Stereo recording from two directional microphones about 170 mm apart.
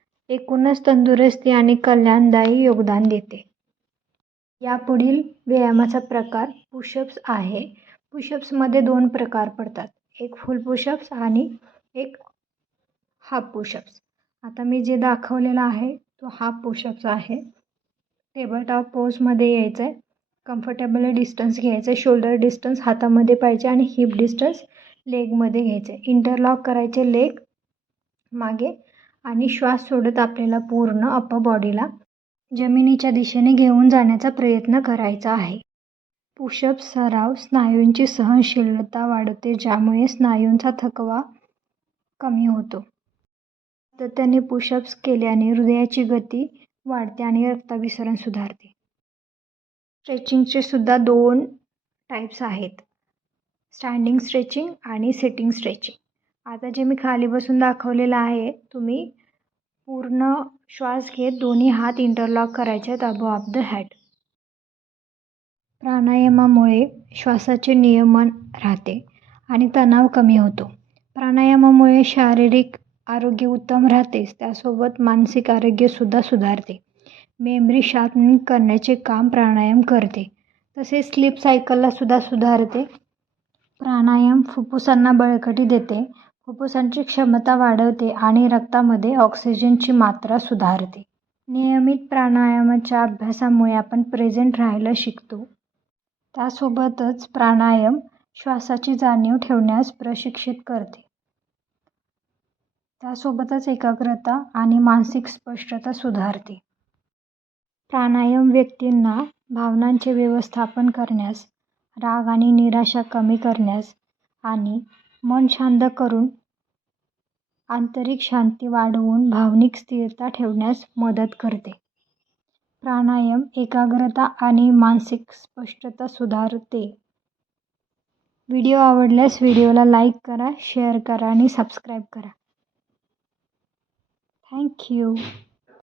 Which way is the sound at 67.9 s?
40° right (ahead or behind).